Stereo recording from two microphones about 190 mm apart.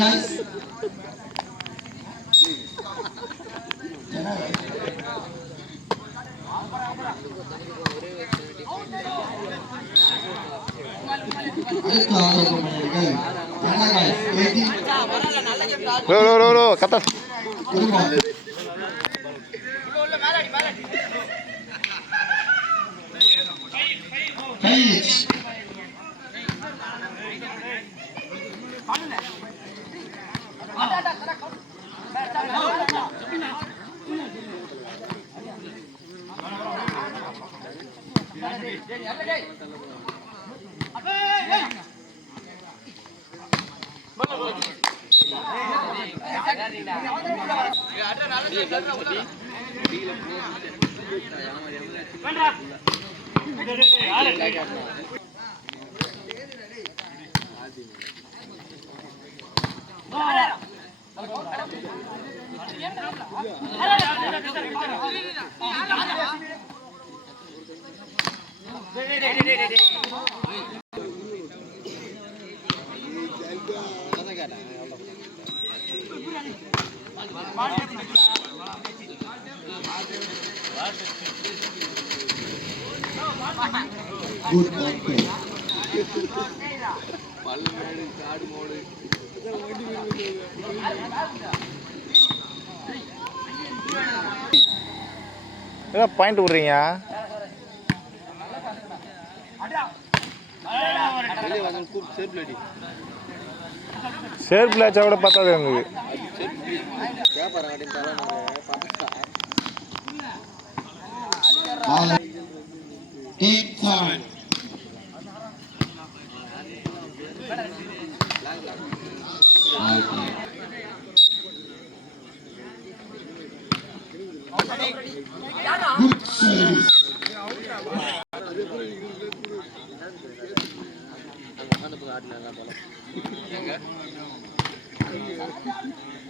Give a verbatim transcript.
Good ball. என்ன point விடுறீங்க? சேர் பிளாச்சா கூட பத்தாது எங்களுக்கு. Good service.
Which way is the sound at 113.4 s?
25° left (ahead or behind).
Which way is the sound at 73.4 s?
40° left (ahead or behind).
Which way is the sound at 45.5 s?
Centre (ahead or behind).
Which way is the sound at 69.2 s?
10° left (ahead or behind).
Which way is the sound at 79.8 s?
50° right (ahead or behind).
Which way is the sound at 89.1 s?
20° right (ahead or behind).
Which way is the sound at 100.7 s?
5° right (ahead or behind).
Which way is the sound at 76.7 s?
10° left (ahead or behind).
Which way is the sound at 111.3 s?
10° right (ahead or behind).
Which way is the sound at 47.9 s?
70° left (ahead or behind).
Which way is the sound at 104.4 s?
10° left (ahead or behind).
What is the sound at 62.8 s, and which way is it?
Speech, centre (ahead or behind).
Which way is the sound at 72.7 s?
10° left (ahead or behind).